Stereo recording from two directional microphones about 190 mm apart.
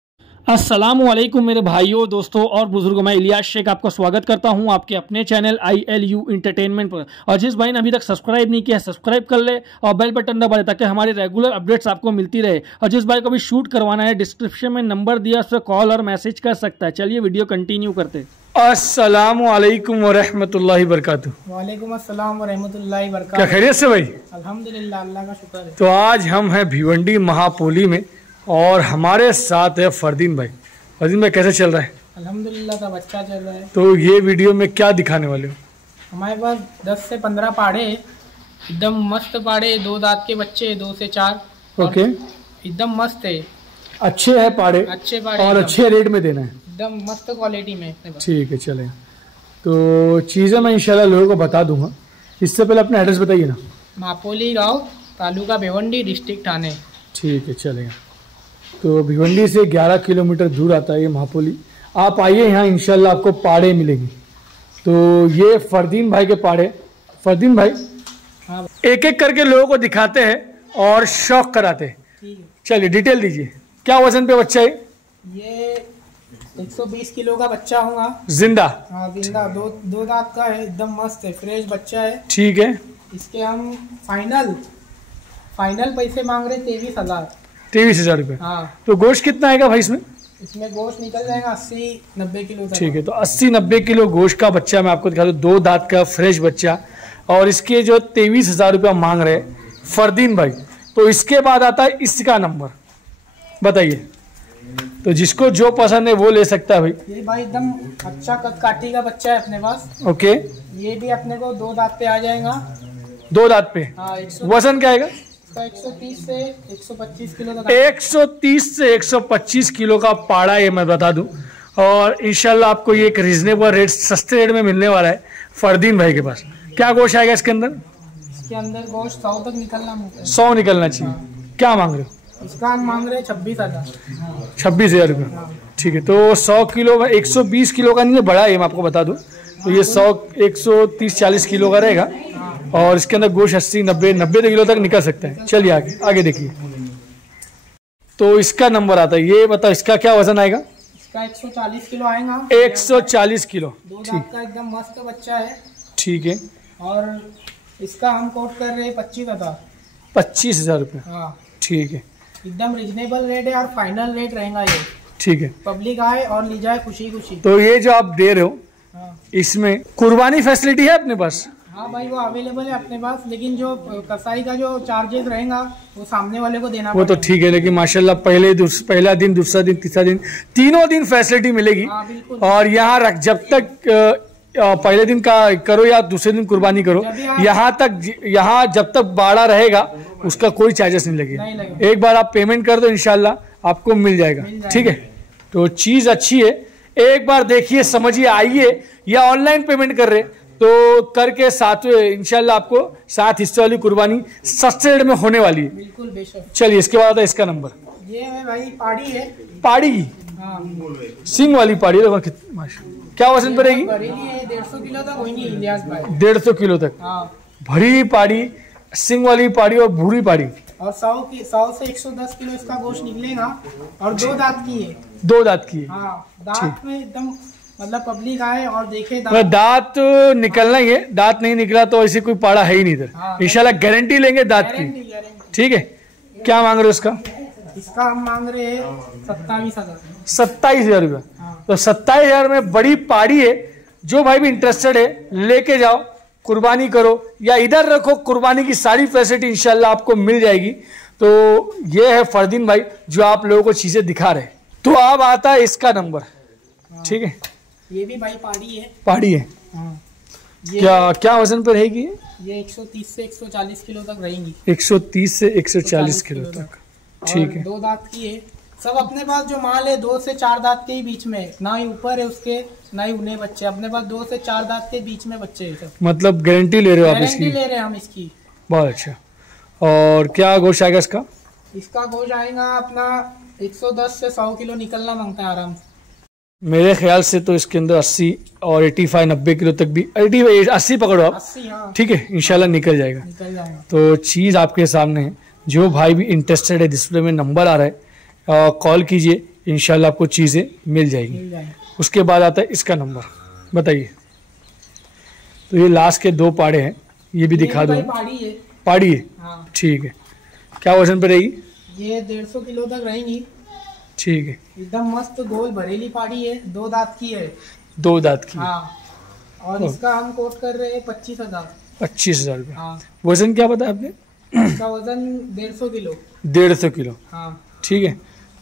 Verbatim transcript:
अस्सलामुअलैकुम मेरे भाइयों, दोस्तों और बुजुर्गों, मैं इलियास शेख आपका स्वागत करता हूं आपके अपने channel I L U entertainment पर। और जिस भाई ने अभी तक सब्सक्राइब नहीं किया सब्सक्राइब कर ले और बेल बटन दबा दे ताकि हमारी रेगुलर अपडेट्स आपको मिलती रहे। और जिस भाई को भी शूट करवाना है डिस्क्रिप्शन में नंबर दिया, उस पर कॉल और मैसेज कर सकता है। चलिए वीडियो कंटिन्यू करते। अस्सलामुअलैकुम वरहमतुल्लाहि वबरकातुहू। वालेकुम अस्सलाम वरहमतुल्लाहि वबरकातुहू। क्या खैरियत से भाई? अल्हम्दुलिल्लाह, अल्लाह का शुक्र है। तो आज हम हैं भिवंडी महापोली में और हमारे साथ है फरदीन भाई। फरदीन भाई कैसे चल रहा है? अल्हम्दुलिल्लाह सब अच्छा चल रहा है। तो ये वीडियो में क्या दिखाने वाले हो? हमारे पास दस से पंद्रह पाड़े, एकदम मस्त पाड़े, दो दांत के बच्चे, दो से चार। ओके, एकदम मस्त है, अच्छे है पाड़े, अच्छे पाड़े और अच्छे रेट में देना है, एकदम मस्त क्वालिटी में। ठीक है, चले। तो चीज़ें मैं इंशाल्लाह लोगों को बता दूंगा। इससे पहले अपना एड्रेस बताइए ना। महापोली गाँव, तालुका भिवंडी, डिस्ट्रिक्ट ठाणे। ठीक है, चलेगा। तो भिवंडी से ग्यारह किलोमीटर दूर आता है ये महापोली। आप आइए यहाँ, इंशाल्लाह आपको पाड़े मिलेंगे। तो ये फरदीन भाई के पाड़े। फरदीन भाई हाँ, एक एक करके लोगों को दिखाते हैं और शौक कराते हैं। चलिए डिटेल दीजिए। क्या वजन पे बच्चा है ये? एक सौ बीस किलो का बच्चा होगा, जिंदा। हाँ जिंदा, दो दो दांत का है, एकदम मस्त है, फ्रेश बच्चा है। ठीक है, इसके हम फाइनल फाइनल पैसे मांग रहे तेईस हजार तेईस हजार रुपये। हाँ, तो गोश्त कितना आएगा भाई इसमें? इसमें गोश्त निकल जाएगा अस्सी नब्बे किलो। ठीक है, तो अस्सी नब्बे किलो गोश्त का बच्चा मैं आपको दिखा दूँ, दो दांत का फ्रेश बच्चा। और इसके जो तेईस हजार रुपया मांग रहे फरदीन भाई। तो इसके बाद आता है इसका नंबर, बताइए। तो जिसको जो पसंद है वो ले सकता है भाई। ये भाई एकदम अच्छा कद काठी का बच्चा है अपने पास। ओके, ये भी अपने को दो दांत पे आ जाएगा। दो दांत पे? हाँ। वजन क्या आएगा? एक सौ तीस से एक सौ पच्चीस किलो तक। एक सौ तीस से एक सौ पच्चीस किलो का पाड़ा ये मैं बता दूं। और इंशाल्लाह आपको ये एक रीजनेबल रेट, सस्ते रेट में मिलने वाला है फरदीन भाई के पास। क्या गोश्त आएगा इसके अंदर? इसके अंदर गोश्त सौ तक निकलना सौ निकलना चाहिए। हाँ। क्या मांग रहे हो? इसका हम मांग रहे हैं छब्बीस हजार छब्बीस हजार रुपये। ठीक है, तो सौ किलो एक सौ बीस किलो का नहीं है, बड़ा है मैं आपको बता दूं। तो ये सौ एक सौ तीस चालीस किलो का रहेगा और इसके अंदर गोश्त अस्सी नब्बे नब्बे किलो तक निकल सकता है। चलिए आगे आगे देखिए। तो इसका नंबर आता है, ये बताओ इसका क्या वजन आएगा? इसका एक सौ चालीस किलो आएगा। एक सौ चालीस किलो। दो दांत का एकदम मस्त बच्चा है। ठीक है, और इसका हम कोट कर रहे हैं पच्चीस हजार पच्चीस हजार रुपये। हाँ ठीक है, एकदम रिजनेबल रेट है और फाइनल रेट रहेगा ये। ठीक है, पब्लिक आए और ले जाए खुशी खुशी। तो ये जो आप दे रहे हो इसमें कुर्बानी फैसिलिटी है अपने पास? हाँ भाई वो अवेलेबल है अपने पास, लेकिन जो कसाई का जो चार्जेस रहेगा वो सामने वाले को देना वो तो ठीक है, लेकिन माशाल्लाह पहले पहला दिन, दूसरा दिन, तीसरा दिन, तीनों दिन फैसिलिटी मिलेगी। हाँ, और यहाँ रख जब तक पहले दिन का करो या दूसरे दिन कुर्बानी करो, यहाँ तक यहाँ जब तक बाड़ा रहेगा उसका कोई चार्जेस नहीं लगेगा। एक बार आप पेमेंट कर दो इंशाल्लाह आपको मिल जाएगा, ठीक है। तो चीज़ अच्छी है, एक बार देखिए समझिए, आइए, या ऑनलाइन पेमेंट कर रहे तो करके साथ इंशाल्लाह आपको सात हिस्से वाली कुर्बानी सस्ते रेट में होने वाली है। बिल्कुल बेशक। चलिए इसके बाद इसका नंबर ये है भाई, पाड़ी है, पाड़ी हाँ। सिंग वाली पाड़ी है, क्या वजन पड़ेगी? डेढ़ सौ किलो तक होगी डेढ़ सौ किलो तक हाँ। भरी पाड़ी, सिंग वाली पाड़ी और भूरी पाड़ी, और सौ की सौ से एक सौ दस किलो इसका गोश्त निकलेगा, और दो दांत की है। दो दांत की है हाँ। दांत में एकदम मतलब पब्लिक आए और देखे दांत, दांत निकलना ही है, दांत नहीं निकला तो ऐसे कोई पाड़ा है ही नहीं इधर। हाँ, इंशाल्लाह गारंटी लेंगे दांत की, ठीक है। क्या मांग रहे हो इसका? इसका हम मांग रहे हैं सत्ताईस हजार सत्ताईस हजार रुपया। हाँ। तो सत्ताईस हजार में बड़ी पाड़ी है, जो भाई भी इंटरेस्टेड है लेके जाओ, कुर्बानी करो या इधर रखो, कुर्बानी की सारी फैसिलिटी इंशाल्लाह आपको मिल जाएगी। तो ये है फरदीन भाई जो आप लोगों को चीजें दिखा रहे हैं। तो अब आता है इसका नंबर, ठीक है। ये भी भाई पाड़ी है, पाड़ी है हाँ। ये क्या क्या वजन पर रहेगी? ये एक सौ तीस से एक सौ चालीस किलो तक रहेंगी। एक सौ तीस से एक सौ चालीस किलो तक, ठीक है। दो दांत की है, सब अपने पास जो माल है दो से चार दांत के ही बीच में, ना ही ऊपर है उसके ना ही उन्हें बच्चे, अपने पास दो से चार दांत के बीच में बच्चे हैं। मतलब गारंटी ले रहे हो आप इसकी? गारंटी ले रहे हैं हम इसकी। बहुत अच्छा। और क्या गोश्त आएगा इसका? इसका गोश्त आएगा अपना एक सौ दस से सौ किलो निकलना मांगता है आराम से। मेरे ख्याल से तो इसके अंदर अस्सी और पचासी नब्बे किलो तक भी, अस्सी पकड़ो आप, हाँ। ठीक है, इंशाल्लाह निकल जाएगा, निकल जाएगा। तो चीज़ आपके सामने है, जो भाई भी इंटरेस्टेड है डिस्प्ले में नंबर आ रहा है, कॉल कीजिए, इंशाल्लाह आपको चीज़ें मिल जाएगी। उसके बाद आता है इसका नंबर, बताइए। तो ये लास्ट के दो पाड़े हैं, ये भी दिखा दो। पाड़ी है, पाड़ी है हाँ। ठीक है। क्या वजन पर रहेगी? ये डेढ़ सौ किलो तक रहेंगी, ठीक है। एकदम मस्त गोल बरेली पाड़ी है, दो दांत की है। दो दांत की हाँ। और इसका हम कोट कर रहे हैं पच्चीस हजार पच्चीस हजार रुपये हाँ। वजन क्या बताया आपने? इसका वजन डेढ़ सौ किलो डेढ़ सौ किलो हाँ, ठीक है।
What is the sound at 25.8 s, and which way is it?
A man's voice, 10° right (ahead or behind).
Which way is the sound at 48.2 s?
30° right (ahead or behind).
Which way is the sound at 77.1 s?
25° left (ahead or behind).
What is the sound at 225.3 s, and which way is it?
A man's voice, centre (ahead or behind).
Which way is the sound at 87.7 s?
10° right (ahead or behind).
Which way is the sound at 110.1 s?
10° right (ahead or behind).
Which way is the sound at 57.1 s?
30° right (ahead or behind).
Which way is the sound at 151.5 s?
30° right (ahead or behind).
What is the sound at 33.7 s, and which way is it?
A man's voice, 10° right (ahead or behind).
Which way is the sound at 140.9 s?
5° right (ahead or behind).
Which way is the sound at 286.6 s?
5° right (ahead or behind).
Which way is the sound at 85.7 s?
20° right (ahead or behind).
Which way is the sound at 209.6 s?
5° right (ahead or behind).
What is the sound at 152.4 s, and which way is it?
Speech, 5° right (ahead or behind).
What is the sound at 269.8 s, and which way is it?
Speech, 20° left (ahead or behind).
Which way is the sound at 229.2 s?
5° right (ahead or behind).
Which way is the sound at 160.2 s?
10° right (ahead or behind).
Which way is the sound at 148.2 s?
Centre (ahead or behind).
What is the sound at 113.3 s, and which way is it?
A man's voice, 5° right (ahead or behind).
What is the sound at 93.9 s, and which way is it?
A man's voice, 5° right (ahead or behind).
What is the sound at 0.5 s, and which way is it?
Speech, 30° right (ahead or behind).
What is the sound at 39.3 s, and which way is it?
Speech, 20° left (ahead or behind).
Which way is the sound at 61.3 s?
30° right (ahead or behind).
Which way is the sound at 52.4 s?
25° right (ahead or behind).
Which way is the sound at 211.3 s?
5° right (ahead or behind).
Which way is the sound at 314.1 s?
5° right (ahead or behind).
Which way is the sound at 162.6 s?
25° right (ahead or behind).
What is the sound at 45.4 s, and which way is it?
A man's voice, 30° right (ahead or behind).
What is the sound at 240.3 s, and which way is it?
A man's voice, centre (ahead or behind).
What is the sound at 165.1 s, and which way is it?
A man's voice, 10° right (ahead or behind).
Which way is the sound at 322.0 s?
10° right (ahead or behind).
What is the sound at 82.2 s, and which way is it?
Speech, 5° right (ahead or behind).